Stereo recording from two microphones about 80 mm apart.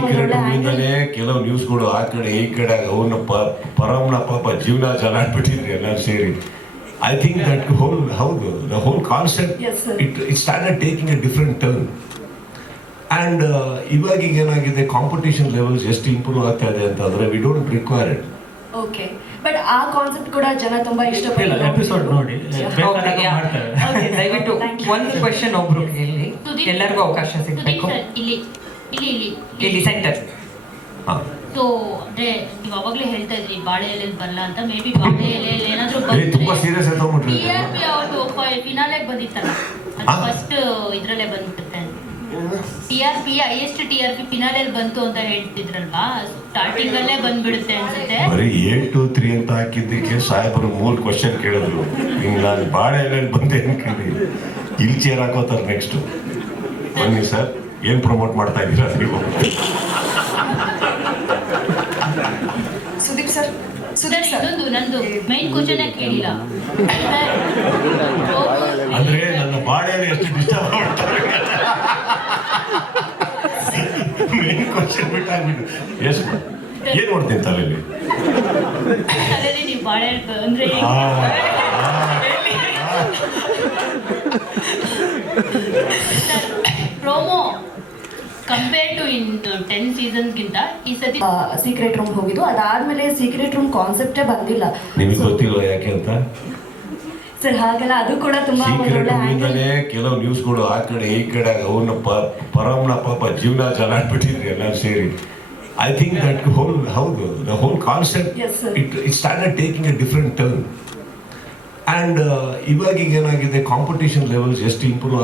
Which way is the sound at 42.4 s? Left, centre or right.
Centre.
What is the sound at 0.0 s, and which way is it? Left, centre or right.
Speech, centre.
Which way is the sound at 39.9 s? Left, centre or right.
Centre.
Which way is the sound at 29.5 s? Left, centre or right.
Centre.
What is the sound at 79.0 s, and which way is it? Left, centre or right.
A woman's voice, centre.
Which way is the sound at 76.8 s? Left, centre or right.
Left.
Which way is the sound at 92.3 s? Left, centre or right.
Centre.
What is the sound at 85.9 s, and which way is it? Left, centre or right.
Speech, centre.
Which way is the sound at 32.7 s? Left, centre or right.
Centre.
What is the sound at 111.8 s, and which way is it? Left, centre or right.
A woman's voice, centre.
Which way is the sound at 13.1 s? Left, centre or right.
Centre.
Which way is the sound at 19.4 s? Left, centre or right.
Left.